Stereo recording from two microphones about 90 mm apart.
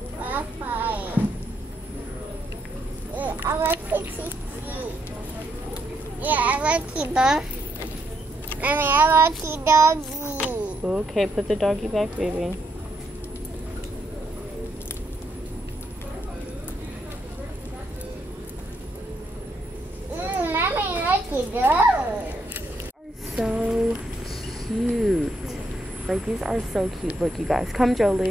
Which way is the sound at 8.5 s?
20° right (ahead or behind).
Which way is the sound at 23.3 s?
10° right (ahead or behind).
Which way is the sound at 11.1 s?
Centre (ahead or behind).